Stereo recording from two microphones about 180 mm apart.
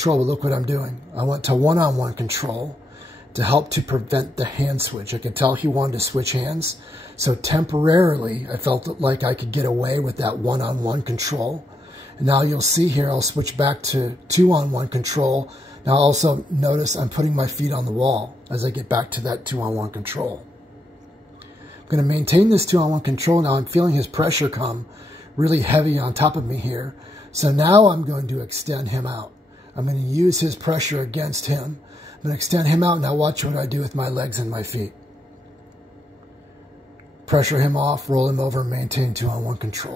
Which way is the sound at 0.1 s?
35° right (ahead or behind).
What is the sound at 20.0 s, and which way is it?
Speech, 10° right (ahead or behind).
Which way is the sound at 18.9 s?
10° right (ahead or behind).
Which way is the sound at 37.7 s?
20° right (ahead or behind).